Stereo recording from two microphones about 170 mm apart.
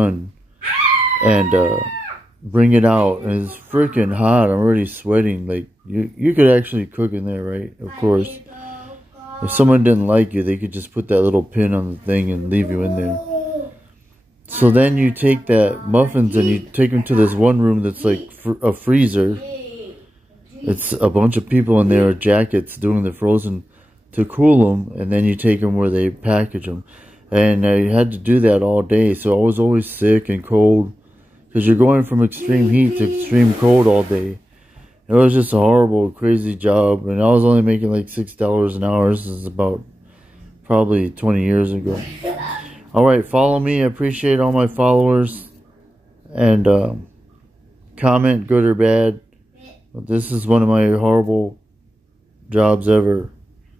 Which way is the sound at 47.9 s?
10° right (ahead or behind).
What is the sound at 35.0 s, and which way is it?
Speech, 10° right (ahead or behind).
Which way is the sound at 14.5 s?
10° right (ahead or behind).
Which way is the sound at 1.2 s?
5° right (ahead or behind).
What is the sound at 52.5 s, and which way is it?
Speech, 5° right (ahead or behind).